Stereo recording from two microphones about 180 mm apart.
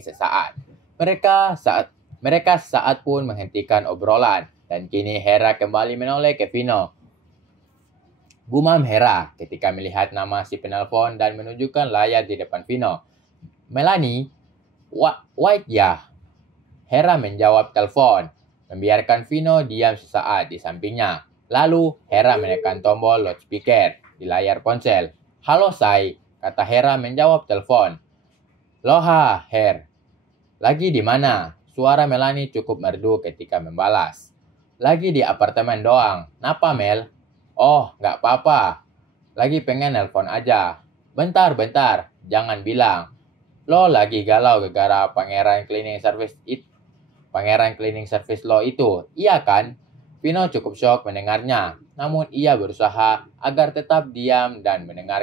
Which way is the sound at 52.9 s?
Centre (ahead or behind).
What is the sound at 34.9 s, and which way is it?
Speech, 20° right (ahead or behind).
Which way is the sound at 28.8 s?
20° right (ahead or behind).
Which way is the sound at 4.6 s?
20° right (ahead or behind).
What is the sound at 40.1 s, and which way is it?
Speech, centre (ahead or behind).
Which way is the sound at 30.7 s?
20° right (ahead or behind).